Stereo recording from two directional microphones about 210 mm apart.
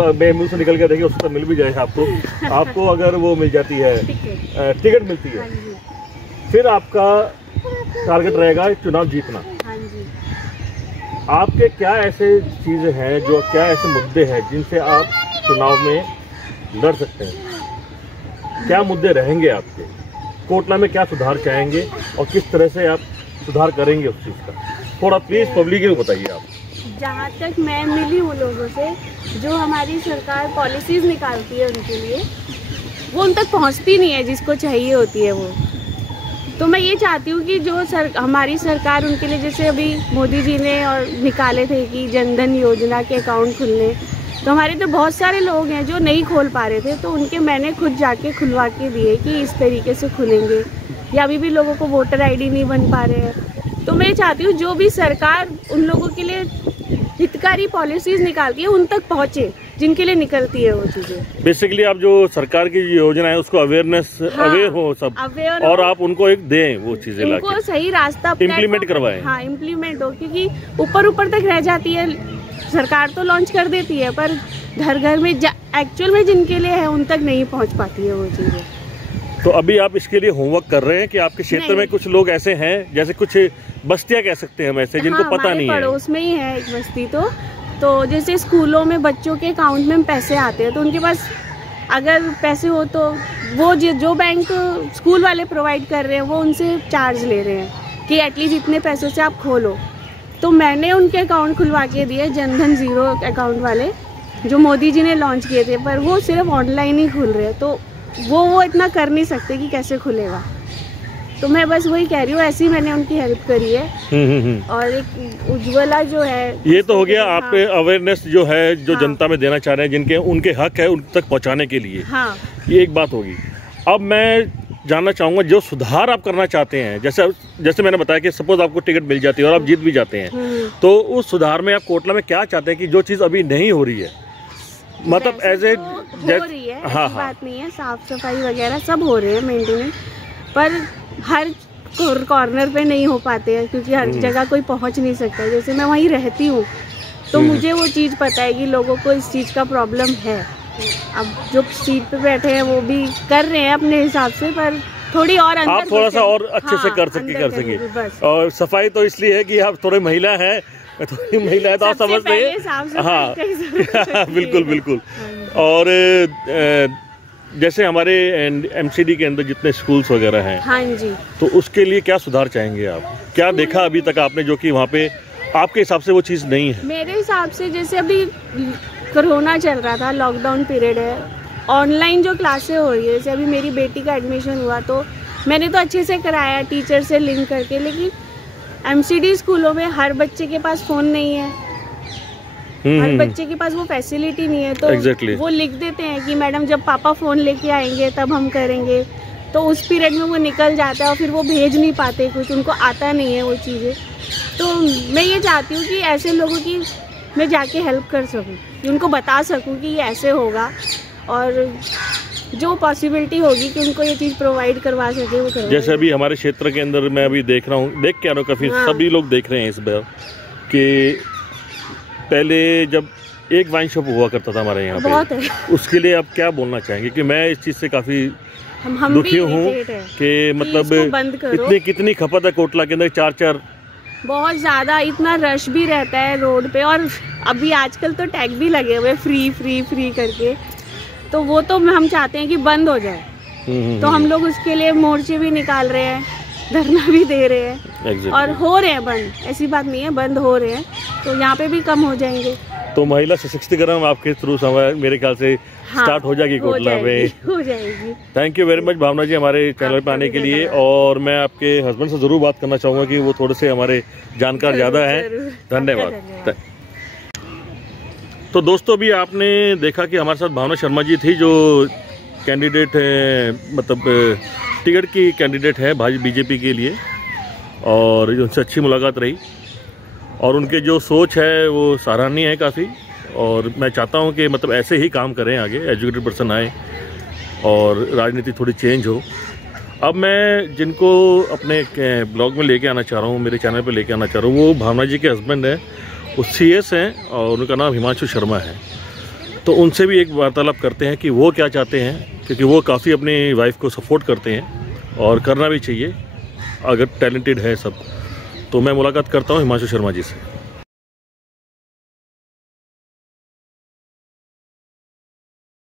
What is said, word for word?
मेरे मुंह से निकल के देखिए, उससे मिल भी जाए आपको आपको अगर वो मिल जाती है, टिकट मिलती है, फिर आपका टारगेट रहेगा चुनाव जीतना। आपके क्या ऐसे चीज़ें हैं, जो क्या ऐसे मुद्दे हैं जिनसे आप चुनाव में लड़ सकते हैं? क्या मुद्दे रहेंगे आपके? कोटला में क्या सुधार चाहेंगे और किस तरह से आप सुधार करेंगे उस चीज़ का? थोड़ा प्लीज़ पब्लिक को बताइए आप। जहाँ तक मैं मिली हूँ लोगों से, जो हमारी सरकार पॉलिसीज़ निकालती है उनके लिए, वो उन तक पहुँचती नहीं है जिसको चाहिए होती है वो। तो मैं ये चाहती हूँ कि जो सर हमारी सरकार उनके लिए, जैसे अभी मोदी जी ने और निकाले थे कि जनधन योजना के अकाउंट खुलने, तो हमारे तो बहुत सारे लोग हैं जो नहीं खोल पा रहे थे, तो उनके मैंने खुद जाके खुलवा के दिए कि इस तरीके से खुलेंगे। या अभी भी लोगों को वोटर आईडी नहीं बन पा रहे हैं। तो मैं चाहती हूँ जो भी सरकार उन लोगों के लिए हितकारी पॉलिसीज़ निकालती है उन तक पहुँचे जिनके लिए निकलती है वो चीज़ें। बेसिकली आप जो सरकार की योजना है उसको अवेयरनेस हाँ, अवेयर हो सब अवेयर और हो, आप उनको एक दें वो चीज़ें, उनको सही रास्ता इम्प्लीमेंट करवाएं। हाँ, इम्प्लीमेंट हो, क्योंकि ऊपर ऊपर तक रह जाती है। सरकार तो लॉन्च कर देती है पर घर घर में एक्चुअल में जिनके लिए है उन तक नहीं पहुंच पाती है वो चीज़ें। तो अभी आप इसके लिए होमवर्क कर रहे हैं कि आपके क्षेत्र में कुछ लोग ऐसे हैं, जैसे कुछ बस्तियां कह सकते हैं हम ऐसे, जिनको हाँ, पता नहीं है? पड़ोस में ही है एक बस्ती। तो तो जैसे स्कूलों में बच्चों के अकाउंट में पैसे आते हैं, तो उनके पास अगर पैसे हो तो वो जो बैंक स्कूल वाले प्रोवाइड कर रहे हैं वो उनसे चार्ज ले रहे हैं कि एटलीस्ट इतने पैसों से आप खोलो। तो मैंने उनके अकाउंट खुलवा के दिए, जनधन जीरो अकाउंट वाले जो मोदी जी ने लॉन्च किए थे, पर वो सिर्फ ऑनलाइन ही खुल रहे हैं। तो वो वो इतना कर नहीं सकते कि कैसे खुलेगा। तो मैं बस वही कह रही हूँ, ऐसी मैंने उनकी हेल्प करी है। और एक उज्ज्वला जो है, ये तो हो गया आप हाँ, अवेयरनेस जो है जो हाँ, जनता में देना चाह रहे हैं, जिनके उनके हक है उन तक पहुँचाने के लिए। हाँ, ये एक बात होगी। अब मैं जानना चाहूँगा जो सुधार आप करना चाहते हैं, जैसे जैसे मैंने बताया कि सपोज आपको टिकट मिल जाती है और आप जीत भी जाते हैं, तो उस सुधार में आप कोटला में क्या चाहते हैं कि जो चीज़ अभी नहीं हो रही है, मतलब एज ए हो रही है, हाँ, हाँ, बात नहीं है, साफ सफाई वगैरह सब हो रहे हैं मेंटेनेंस, पर हर कॉर्नर पे नहीं हो पाते हैं क्योंकि हर जगह कोई पहुंच नहीं सकता। जैसे मैं वहीं रहती हूँ तो मुझे वो चीज़ पता है कि लोगों को इस चीज़ का प्रॉब्लम है। अब जो सीट पे बैठे हैं वो भी कर रहे हैं अपने हिसाब से, पर थोड़ी और अंदर आप थोड़ा सा और अच्छे हाँ, से कर सके कर सके और सफाई तो इसलिए है कि आप थोड़े महिला हैं, थोड़ी महिला है तो आप समझते हैं। हाँ, बिल्कुल बिल्कुल। और जैसे हमारे एमसीडी के अंदर जितने स्कूल्स वगैरह हैं, हाँ जी, तो उसके लिए क्या सुधार चाहेंगे आप? क्या देखा अभी तक आपने जो कि वहाँ पे आपके हिसाब से वो चीज़ नहीं है? मेरे हिसाब से जैसे अभी कोरोना चल रहा था, लॉकडाउन पीरियड है, ऑनलाइन जो क्लासें हो रही है, जैसे अभी मेरी बेटी का एडमिशन हुआ तो मैंने तो अच्छे से कराया टीचर से लिंक करके, लेकिन एमसीडी स्कूलों में हर बच्चे के पास फ़ोन नहीं है, हर बच्चे के पास वो फैसिलिटी नहीं है, तो exactly. वो लिख देते हैं कि मैडम जब पापा फ़ोन लेके आएंगे तब हम करेंगे, तो उस पीरियड में वो निकल जाता है और फिर वो भेज नहीं पाते, कुछ उनको आता नहीं है वो चीज़ें। तो मैं ये चाहती हूँ कि ऐसे लोगों की मैं जाके हेल्प कर सकूँ, कि उनको बता सकूँ कि ये ऐसे होगा, और जो पॉसिबिलिटी होगी कि उनको ये चीज़ प्रोवाइड करवा सके वो करवा। जैसे अभी हमारे क्षेत्र के अंदर मैं अभी देख रहा हूँ, देख के आ रहा हूँ काफ़ी, हाँ। सभी लोग देख रहे हैं इस बार कि पहले जब एक वाइन शॉप हुआ करता था हमारे यहाँ पे, उसके लिए आप क्या बोलना चाहेंगे? कि मैं इस चीज़ से काफ़ी हम, हम दुखी हूँ कि मतलब इतनी कितनी खपत है कोटला के अंदर, चार चार बहुत ज़्यादा, इतना रश भी रहता है रोड पे, और अभी आजकल तो टैग भी लगे हुए फ्री फ्री फ्री करके, तो वो तो हम चाहते हैं कि बंद हो जाए। तो हम लोग उसके लिए मोर्चे भी निकाल रहे हैं, धरना भी दे रहे हैं, exactly. और हो रहे हैं बंद, ऐसी बात नहीं है, बंद हो रहे हैं, तो यहाँ पे भी कम हो जाएंगे। तो महिला सशक्तिकरण आपके थ्रू मेरे ख्याल से हाँ, स्टार्ट हो जाएगी कोटला में, हो जाएगी। थैंक यू वेरी मच भावना जी हमारे चैनल पे आने के लिए, और मैं आपके हस्बैंड से ज़रूर बात करना चाहूँगा कि वो थोड़े से हमारे जानकार ज़्यादा हैं। धन्यवाद। तो दोस्तों अभी आपने देखा कि हमारे साथ भावना शर्मा जी थी, जो कैंडिडेट है, मतलब टिकट की कैंडिडेट है भाजपा बीजेपी के लिए, और उनसे अच्छी मुलाकात रही, और उनके जो सोच है वो सराहनीय है काफ़ी, और मैं चाहता हूं कि मतलब ऐसे ही काम करें आगे, एजुकेटेड पर्सन आए और राजनीति थोड़ी चेंज हो। अब मैं जिनको अपने ब्लॉग में लेके आना चाह रहा हूं, मेरे चैनल पे लेके आना चाह रहा हूं, वो भावना जी के हस्बैंड हैं, वो सी एस हैं, और उनका नाम हिमांशु शर्मा है। तो उनसे भी एक वार्तालाप करते हैं कि वो क्या चाहते हैं, क्योंकि वो काफ़ी अपनी वाइफ को सपोर्ट करते हैं और करना भी चाहिए अगर टैलेंटेड है सब। तो मैं मुलाकात करता हूँ हिमांशु शर्मा जी से।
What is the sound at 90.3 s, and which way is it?
Speech, centre (ahead or behind).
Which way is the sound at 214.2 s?
Centre (ahead or behind).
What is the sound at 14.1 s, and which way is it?
Speech, 10° right (ahead or behind).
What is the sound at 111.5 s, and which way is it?
Speech, centre (ahead or behind).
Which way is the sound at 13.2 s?
25° right (ahead or behind).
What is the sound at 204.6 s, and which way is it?
A woman's voice, centre (ahead or behind).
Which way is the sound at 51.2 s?
Centre (ahead or behind).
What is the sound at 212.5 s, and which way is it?
A woman's voice, centre (ahead or behind).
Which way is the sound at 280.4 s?
15° left (ahead or behind).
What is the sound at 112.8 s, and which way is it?
Speech, centre (ahead or behind).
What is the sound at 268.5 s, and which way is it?
Speech, 5° left (ahead or behind).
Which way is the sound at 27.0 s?
5° left (ahead or behind).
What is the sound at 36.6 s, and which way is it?
Speech, 5° left (ahead or behind).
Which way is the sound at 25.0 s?
10° right (ahead or behind).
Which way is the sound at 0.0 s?
10° right (ahead or behind).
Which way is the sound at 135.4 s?
15° left (ahead or behind).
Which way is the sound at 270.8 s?
Centre (ahead or behind).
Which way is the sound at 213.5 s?
15° right (ahead or behind).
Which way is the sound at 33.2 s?
Centre (ahead or behind).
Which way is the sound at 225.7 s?
10° left (ahead or behind).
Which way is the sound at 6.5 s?
15° right (ahead or behind).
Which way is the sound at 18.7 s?
10° right (ahead or behind).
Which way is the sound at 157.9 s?
10° left (ahead or behind).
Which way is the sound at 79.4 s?
10° left (ahead or behind).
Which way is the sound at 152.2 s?
Centre (ahead or behind).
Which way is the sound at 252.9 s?
15° left (ahead or behind).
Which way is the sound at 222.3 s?
10° left (ahead or behind).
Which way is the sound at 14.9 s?
20° right (ahead or behind).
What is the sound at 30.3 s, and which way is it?
Speech, 5° left (ahead or behind).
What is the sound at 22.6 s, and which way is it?
Speech, 15° right (ahead or behind).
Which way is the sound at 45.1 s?
Centre (ahead or behind).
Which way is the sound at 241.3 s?
Centre (ahead or behind).